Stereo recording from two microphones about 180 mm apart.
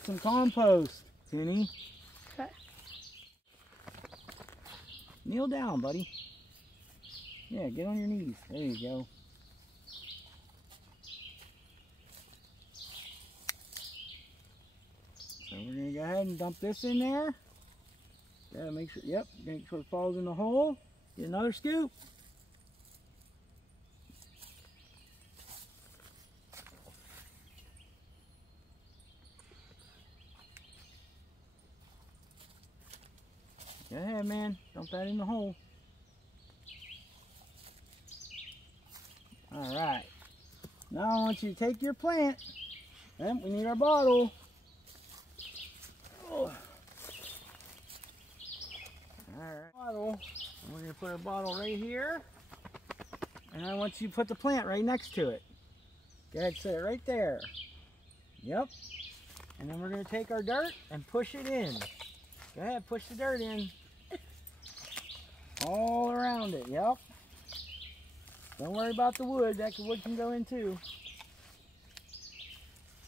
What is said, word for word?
Some compost, Penny. Okay. Kneel down, buddy. Yeah, get on your knees. There you go. So we're gonna go ahead and dump this in there. Yeah, make sure. Yep, make sure it falls in the hole. Get another scoop. Go ahead, man. Dump that in the hole. All right. Now I want you to take your plant. And we need our bottle. Oh. All right. Bottle. And we're going to put our bottle right here. And I want you to put the plant right next to it. Go ahead, set it right there. Yep. And then we're going to take our dirt and push it in. Go ahead, push the dirt in. All around it, yep. Don't worry about the wood, that wood can go in too.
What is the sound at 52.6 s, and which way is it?
Horse, centre (ahead or behind).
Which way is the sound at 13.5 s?
20° left (ahead or behind).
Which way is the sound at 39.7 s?
25° left (ahead or behind).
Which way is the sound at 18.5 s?
15° left (ahead or behind).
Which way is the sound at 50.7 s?
5° left (ahead or behind).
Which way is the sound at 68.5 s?
10° left (ahead or behind).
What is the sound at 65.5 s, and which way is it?
Speech, 5° left (ahead or behind).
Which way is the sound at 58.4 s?
10° left (ahead or behind).